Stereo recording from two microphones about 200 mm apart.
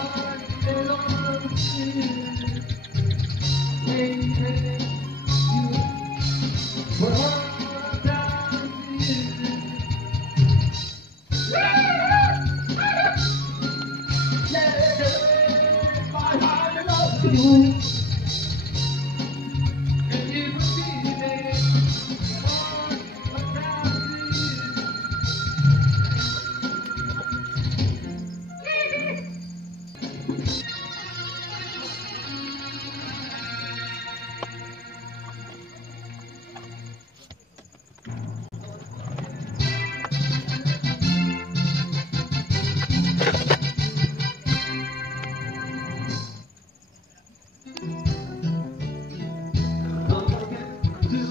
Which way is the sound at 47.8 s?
50° left (ahead or behind).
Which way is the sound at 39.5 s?
50° left (ahead or behind).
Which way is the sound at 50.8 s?
55° left (ahead or behind).